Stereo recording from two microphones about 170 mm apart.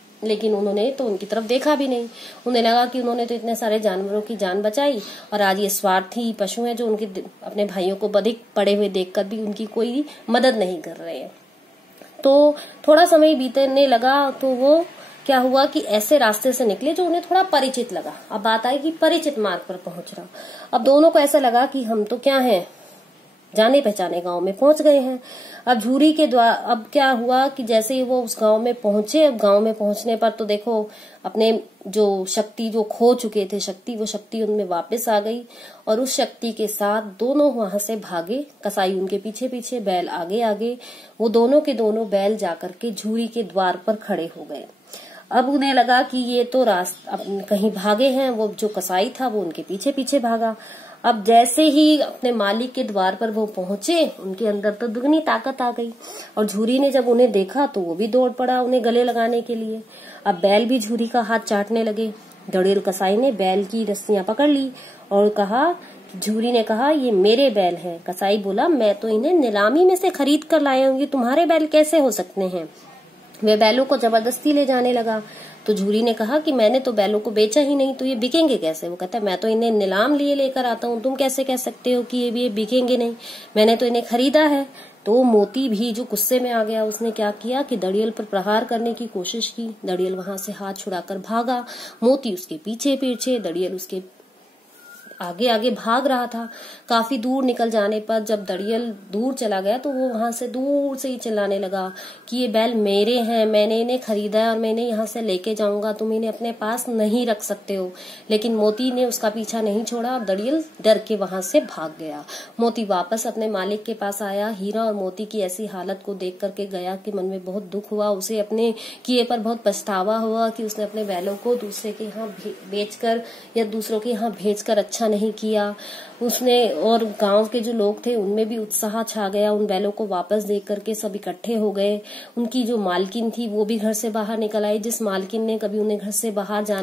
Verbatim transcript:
लेकिन उन्होंने तो उनकी तरफ देखा भी नहीं। उन्हें लगा कि उन्होंने तो इतने सारे जानवरों की जान बचाई और आज ये स्वार्थी पशु हैं जो उनके अपने भाइयों को बधिक पड़े हुए देखकर भी उनकी कोई मदद नहीं कर रहे हैं। तो थोड़ा समय बीतने लगा तो वो क्या हुआ कि ऐसे रास्ते से निकले जो उन्हें थोड़ा परिचित लगा। अब बात आई कि परिचित मार्ग पर पहुंच रहा। अब दोनों को ऐसा लगा कि हम तो क्या हैं, जाने पहचाने गांव में पहुंच गए हैं। अब झूरी के द्वार अब क्या हुआ कि जैसे ही वो उस गांव में पहुंचे, अब गांव में पहुंचने पर तो देखो अपने जो शक्ति जो खो चुके थे शक्ति वो शक्ति उनमें वापस आ गई और उस शक्ति के साथ दोनों वहां से भागे। कसाई उनके पीछे पीछे, बैल आगे आगे। वो दोनों के दोनों बैल जाकर के झूरी के द्वार पर खड़े हो गए। अब उन्हें लगा कि ये तो रास्ता कहीं भागे हैं। वो जो कसाई था वो उनके पीछे पीछे भागा। अब जैसे ही अपने मालिक के द्वार पर वो पहुंचे, उनके अंदर तो दुगनी ताकत आ गई और झूरी ने जब उन्हें देखा तो वो भी दौड़ पड़ा उन्हें गले लगाने के लिए। अब बैल भी झूरी का हाथ चाटने लगे। दड़ेल कसाई ने बैल की रस्सियां पकड़ ली और कहा, झूरी ने कहा ये मेरे बैल हैं। कसाई बोला मैं तो इन्हें नीलामी में से खरीद कर लाया हूँ, तुम्हारे बैल कैसे हो सकते हैं। वे बैलों को जबरदस्ती ले जाने लगा। तो झूरी ने कहा कि मैंने तो बैलों को बेचा ही नहीं, तो ये बिकेंगे कैसे। वो कहता है मैं तो इन्हें नीलाम लिए लेकर आता हूँ, तुम कैसे कह सकते हो कि ये भी ये बिकेंगे नहीं, मैंने तो इन्हें खरीदा है। तो मोती भी जो गुस्से में आ गया, उसने क्या किया कि दड़ियल पर प्रहार करने की कोशिश की। दड़ियल वहां से हाथ छुड़ाकर भागा। मोती उसके पीछे पीछे, दड़ियल उसके आगे आगे भाग रहा था। काफी दूर निकल जाने पर जब दड़ियल दूर चला गया तो वो वहां से दूर से ही चिल्लाने लगा कि ये बैल मेरे हैं, मैंने इन्हें खरीदा है और मैंने यहाँ से लेके जाऊंगा, तुम इन्हें अपने पास नहीं रख सकते हो। लेकिन मोती ने उसका पीछा नहीं छोड़ा और दड़ियल डर के वहां से भाग गया। मोती वापस अपने मालिक के पास आया। हीरा और मोती की ऐसी हालत को देख करके गया कि मन में बहुत दुख हुआ। उसे अपने किए पर बहुत पछतावा हुआ कि उसने अपने बैलों को दूसरे के यहाँ बेचकर या दूसरों के यहाँ भेजकर अच्छा नहीं किया उसने। और गांव के जो लोग थे उनमें भी उत्साह छा गया। उन बैलों को वापस देख करके सब इकट्ठे हो गए। उनकी जो मालकिन थी वो भी घर से बाहर निकल आई। जिस मालकिन ने कभी उन्हें घर से बाहर जाने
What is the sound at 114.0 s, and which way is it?
A woman's voice, centre (ahead or behind).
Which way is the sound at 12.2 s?
10° right (ahead or behind).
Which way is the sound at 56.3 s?
20° right (ahead or behind).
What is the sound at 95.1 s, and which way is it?
A woman's voice, 5° left (ahead or behind).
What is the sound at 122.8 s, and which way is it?
A woman's voice, centre (ahead or behind).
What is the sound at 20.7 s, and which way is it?
Speech, 20° right (ahead or behind).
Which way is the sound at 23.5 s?
10° right (ahead or behind).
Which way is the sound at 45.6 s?
10° right (ahead or behind).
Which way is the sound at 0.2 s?
5° left (ahead or behind).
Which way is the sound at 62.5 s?
10° right (ahead or behind).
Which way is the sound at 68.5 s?
5° right (ahead or behind).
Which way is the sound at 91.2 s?
Centre (ahead or behind).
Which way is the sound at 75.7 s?
Centre (ahead or behind).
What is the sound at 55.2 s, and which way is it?
A woman's voice, 10° right (ahead or behind).